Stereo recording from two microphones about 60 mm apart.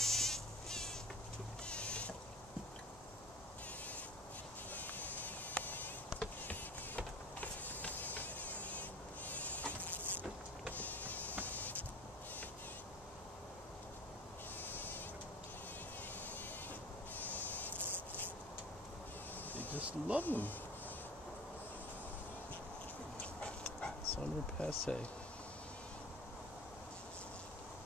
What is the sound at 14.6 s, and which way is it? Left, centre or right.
Insect, left.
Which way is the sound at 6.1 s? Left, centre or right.
Left.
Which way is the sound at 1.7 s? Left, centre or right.
Centre.